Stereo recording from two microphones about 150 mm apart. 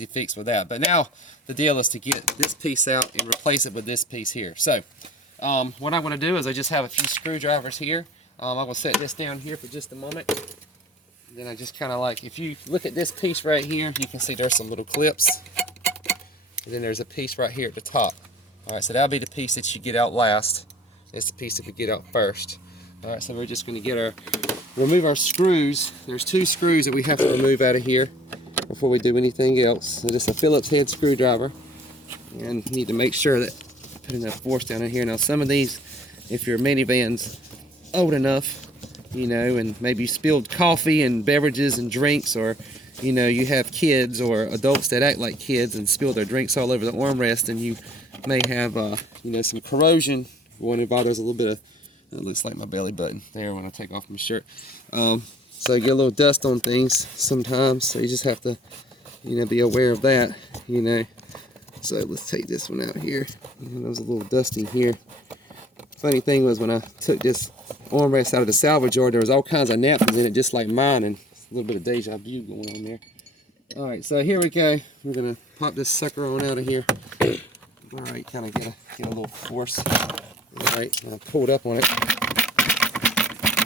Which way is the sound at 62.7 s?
25° left (ahead or behind).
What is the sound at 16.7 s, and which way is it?
Speech, 85° left.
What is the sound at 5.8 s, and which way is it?
Speech, 30° left (ahead or behind).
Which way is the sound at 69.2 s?
35° left (ahead or behind).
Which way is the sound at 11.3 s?
30° left (ahead or behind).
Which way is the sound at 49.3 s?
75° left (ahead or behind).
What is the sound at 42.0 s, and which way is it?
Speech, centre (ahead or behind).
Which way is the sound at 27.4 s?
65° left (ahead or behind).